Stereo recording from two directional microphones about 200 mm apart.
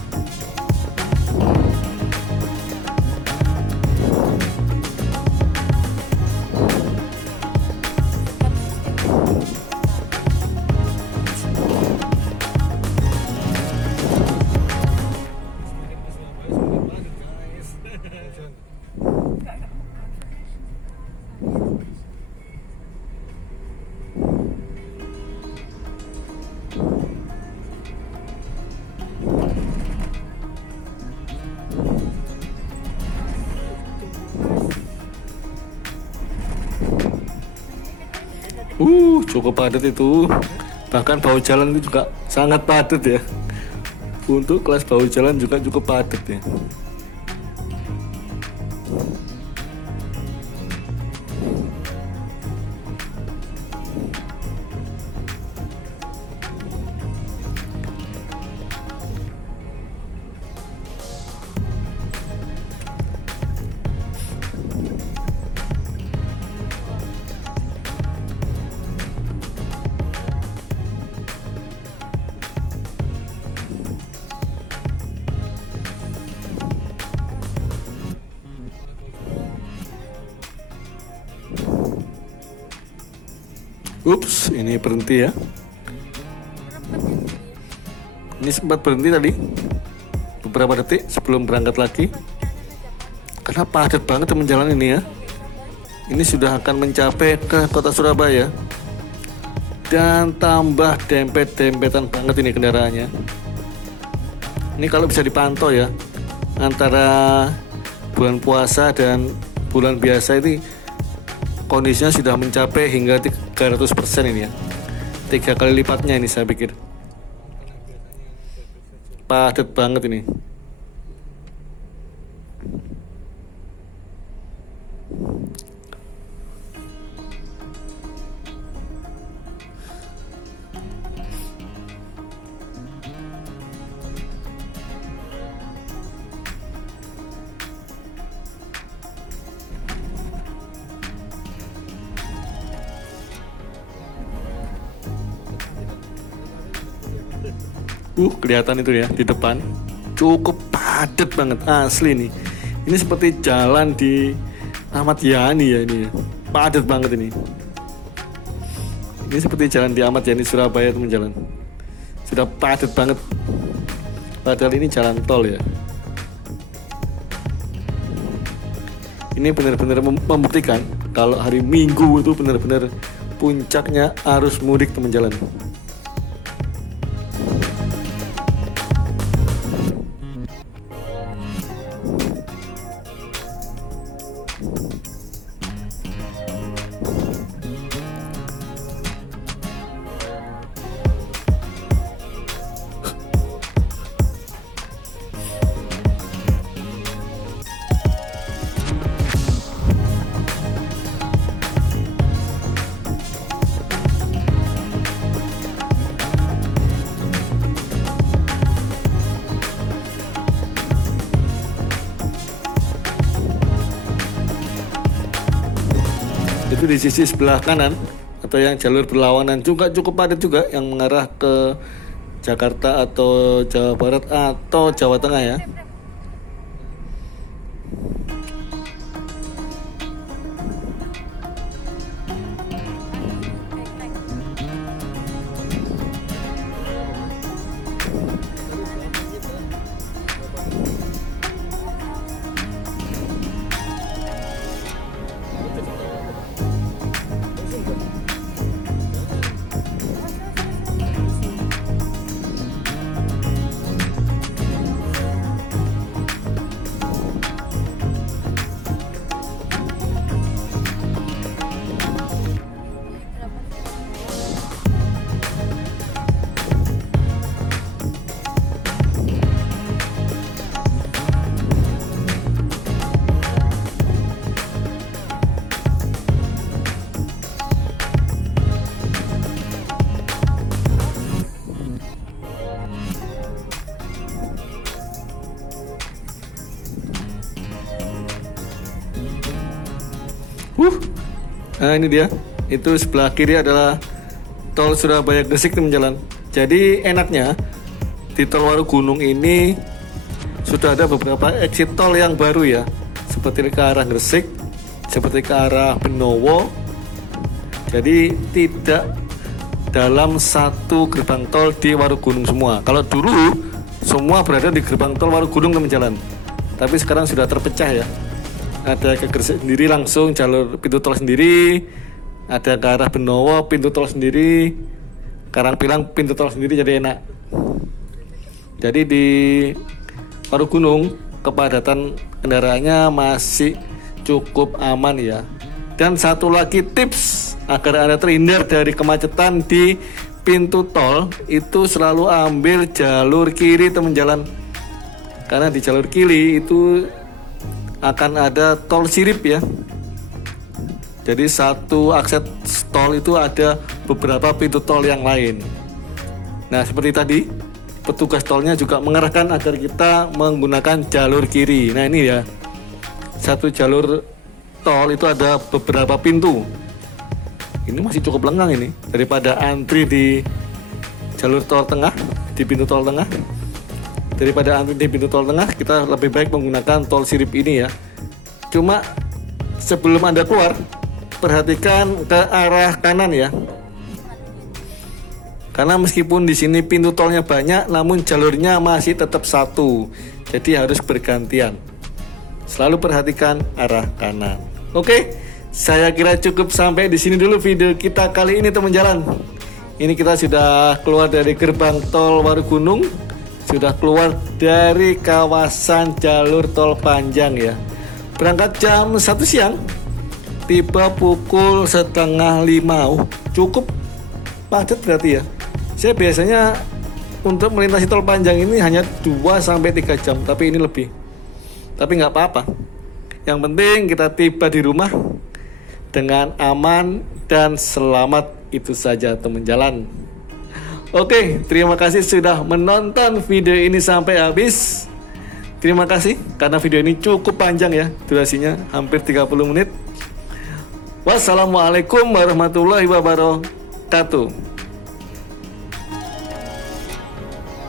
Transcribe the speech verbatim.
Uh, cukup padat itu. Bahkan bahu jalan itu juga sangat padat ya. Untuk kelas bahu jalan juga cukup padat ya. Ups, ini berhenti ya. Ini sempat berhenti tadi beberapa detik sebelum berangkat lagi. Karena padat banget teman jalan ini ya. Ini sudah akan mencapai ke kota Surabaya. Dan tambah dempet-dempetan banget ini kendaraannya. Ini kalau bisa dipantau ya, antara bulan puasa dan bulan biasa ini kondisinya sudah mencapai hingga tiga ratus persen ini ya. Tiga kali lipatnya ini saya pikir. Padat banget ini. Uh, kelihatan itu ya di depan. Cukup padat banget asli nih. Ini seperti jalan di Ahmad Yani ya ini ya. Padat banget ini. Ini seperti jalan di Ahmad Yani Surabaya teman jalan. Sudah padat banget. Padahal ini jalan tol ya. Ini benar-benar membuktikan kalau hari Minggu itu benar-benar puncaknya arus mudik teman jalan. Itu di sisi sebelah kanan atau yang jalur berlawanan juga cukup padat juga, yang mengarah ke Jakarta atau Jawa Barat atau Jawa Tengah ya. Uh, nah ini dia. Itu sebelah kiri adalah tol Surabaya Gresik teman jalan. Jadi enaknya di tol Warugunung ini sudah ada beberapa exit tol yang baru ya, seperti ke arah Gresik, seperti ke arah Benowo. Jadi tidak dalam satu gerbang tol di Warugunung semua. Kalau dulu semua berada di gerbang tol Warugunung teman jalan, tapi sekarang sudah terpecah ya. Ada ke Gresik sendiri langsung jalur pintu tol sendiri, ada ke arah Benowo pintu tol sendiri, Karangpilang pintu tol sendiri, jadi enak. Jadi di Warugunung kepadatan kendaraannya masih cukup aman ya. Dan satu lagi tips agar Anda terhindar dari kemacetan di pintu tol, itu selalu ambil jalur kiri teman jalan. Karena di jalur kiri itu akan ada tol sirip ya. Jadi satu akses tol itu ada beberapa pintu tol yang lain. Nah seperti tadi, petugas tolnya juga mengarahkan agar kita menggunakan jalur kiri. Nah ini ya, satu jalur tol itu ada beberapa pintu. Ini masih cukup lengang ini, daripada antri di jalur tol tengah, di pintu tol tengah. Daripada antri di pintu tol tengah, kita lebih baik menggunakan tol sirip ini ya. Cuma sebelum Anda keluar, perhatikan ke arah kanan ya. Karena meskipun di sini pintu tolnya banyak, namun jalurnya masih tetap satu. Jadi harus bergantian. Selalu perhatikan arah kanan. Oke, saya kira cukup sampai di sini dulu video kita kali ini teman jalan. Ini kita sudah keluar dari gerbang tol Warugunung, sudah keluar dari kawasan jalur tol panjang ya. Berangkat jam satu siang, tiba pukul setengah lima. Oh, cukup padat berarti ya. Saya biasanya untuk melintasi tol panjang ini hanya dua sampai tiga jam, tapi ini lebih. Tapi nggak apa-apa. Yang penting kita tiba di rumah dengan aman dan selamat, itu saja teman jalan. Oke, terima kasih sudah menonton video ini sampai habis. Terima kasih karena video ini cukup panjang ya, durasinya hampir tiga puluh menit. Wassalamualaikum warahmatullahi wabarakatuh.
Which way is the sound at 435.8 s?
45° left (ahead or behind).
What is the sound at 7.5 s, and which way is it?
Music, centre (ahead or behind).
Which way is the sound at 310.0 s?
50° left (ahead or behind).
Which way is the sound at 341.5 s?
45° left (ahead or behind).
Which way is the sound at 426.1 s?
40° left (ahead or behind).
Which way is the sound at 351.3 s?
50° left (ahead or behind).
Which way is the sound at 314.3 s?
50° left (ahead or behind).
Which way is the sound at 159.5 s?
50° left (ahead or behind).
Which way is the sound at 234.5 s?
Centre (ahead or behind).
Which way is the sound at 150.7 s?
50° left (ahead or behind).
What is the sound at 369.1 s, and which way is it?
Speech, 45° left (ahead or behind).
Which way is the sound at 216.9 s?
50° left (ahead or behind).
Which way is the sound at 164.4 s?
45° left (ahead or behind).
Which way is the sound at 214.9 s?
Centre (ahead or behind).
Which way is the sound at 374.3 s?
45° left (ahead or behind).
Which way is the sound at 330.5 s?
45° left (ahead or behind).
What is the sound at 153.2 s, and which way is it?
Speech, 45° left (ahead or behind).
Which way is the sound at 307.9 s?
45° left (ahead or behind).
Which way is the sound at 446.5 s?
Centre (ahead or behind).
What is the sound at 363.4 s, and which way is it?
Speech, 45° left (ahead or behind).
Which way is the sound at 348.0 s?
50° left (ahead or behind).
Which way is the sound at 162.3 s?
50° left (ahead or behind).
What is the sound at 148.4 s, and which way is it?
Speech, 50° left (ahead or behind).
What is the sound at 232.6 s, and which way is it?
Music, centre (ahead or behind).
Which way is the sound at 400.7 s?
40° left (ahead or behind).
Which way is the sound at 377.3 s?
45° left (ahead or behind).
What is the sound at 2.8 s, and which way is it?
Music, centre (ahead or behind).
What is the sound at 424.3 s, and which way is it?
Speech, 45° left (ahead or behind).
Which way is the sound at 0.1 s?
Centre (ahead or behind).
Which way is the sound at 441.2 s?
40° left (ahead or behind).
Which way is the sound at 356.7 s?
50° left (ahead or behind).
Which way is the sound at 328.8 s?
50° left (ahead or behind).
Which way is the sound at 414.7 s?
40° left (ahead or behind).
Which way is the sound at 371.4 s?
45° left (ahead or behind).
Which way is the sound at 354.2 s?
55° left (ahead or behind).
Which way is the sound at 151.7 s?
55° left (ahead or behind).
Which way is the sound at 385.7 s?
45° left (ahead or behind).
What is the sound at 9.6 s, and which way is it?
Music, centre (ahead or behind).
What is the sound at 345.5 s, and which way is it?
Speech, 50° left (ahead or behind).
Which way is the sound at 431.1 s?
45° left (ahead or behind).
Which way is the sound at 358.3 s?
50° left (ahead or behind).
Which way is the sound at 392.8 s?
45° left (ahead or behind).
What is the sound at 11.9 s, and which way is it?
Music, centre (ahead or behind).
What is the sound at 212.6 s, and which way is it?
Music, centre (ahead or behind).